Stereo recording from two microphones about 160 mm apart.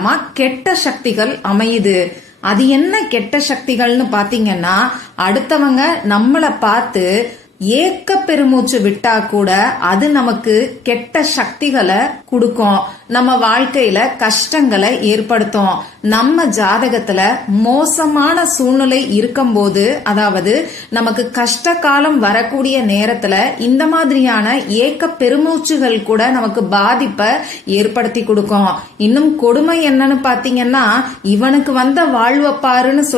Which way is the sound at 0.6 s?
15° left (ahead or behind).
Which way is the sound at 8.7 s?
15° left (ahead or behind).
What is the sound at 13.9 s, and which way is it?
Speech, 15° left (ahead or behind).